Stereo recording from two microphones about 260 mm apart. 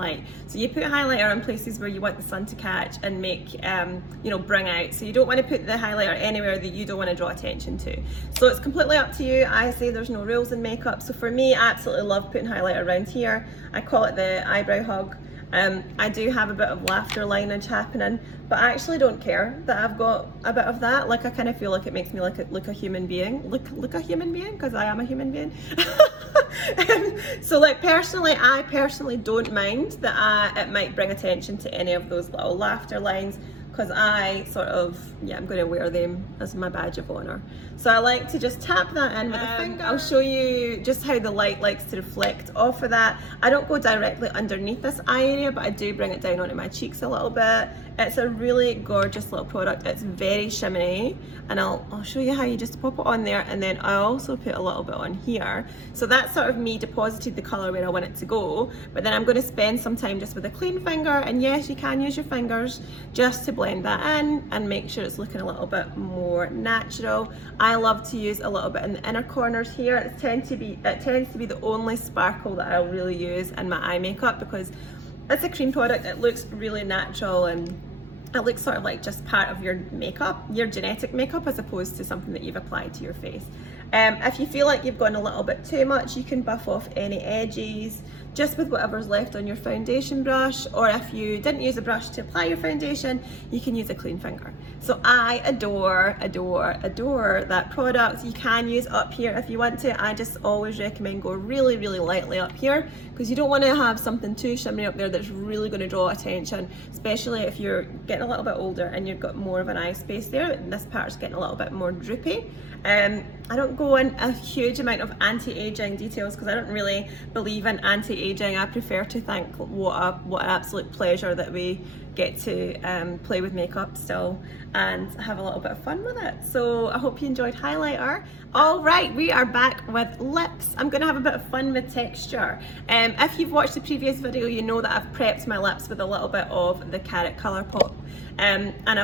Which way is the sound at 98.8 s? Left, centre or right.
Centre.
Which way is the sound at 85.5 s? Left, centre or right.
Centre.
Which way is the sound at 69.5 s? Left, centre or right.
Centre.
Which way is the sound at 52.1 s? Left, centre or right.
Centre.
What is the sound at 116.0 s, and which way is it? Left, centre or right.
A woman's voice, centre.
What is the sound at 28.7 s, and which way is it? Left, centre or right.
Speech, centre.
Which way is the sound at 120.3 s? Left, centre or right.
Centre.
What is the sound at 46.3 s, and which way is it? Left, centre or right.
A woman's voice, centre.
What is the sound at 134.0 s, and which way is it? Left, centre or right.
A woman's voice, centre.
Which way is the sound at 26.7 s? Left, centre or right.
Centre.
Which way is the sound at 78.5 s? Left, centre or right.
Centre.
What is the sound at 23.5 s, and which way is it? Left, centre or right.
Speech, centre.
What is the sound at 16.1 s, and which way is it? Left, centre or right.
A woman's voice, centre.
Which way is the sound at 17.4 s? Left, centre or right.
Centre.